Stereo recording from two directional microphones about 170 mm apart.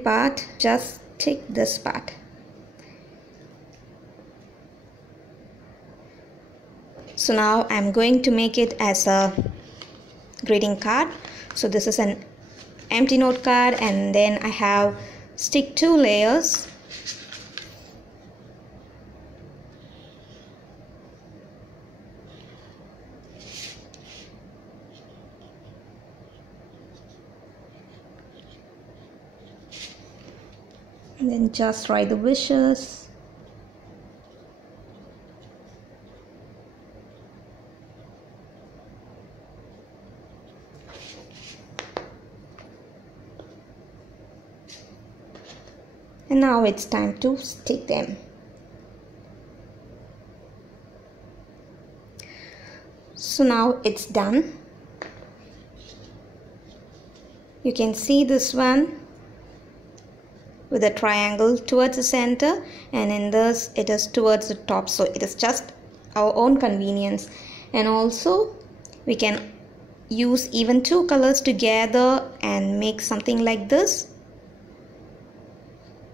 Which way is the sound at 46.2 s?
10° right (ahead or behind).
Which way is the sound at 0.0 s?
15° right (ahead or behind).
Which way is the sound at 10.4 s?
Centre (ahead or behind).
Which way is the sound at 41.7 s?
Centre (ahead or behind).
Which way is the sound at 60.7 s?
Centre (ahead or behind).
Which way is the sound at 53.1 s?
Centre (ahead or behind).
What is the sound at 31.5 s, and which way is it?
A woman's voice, 30° right (ahead or behind).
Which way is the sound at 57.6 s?
5° right (ahead or behind).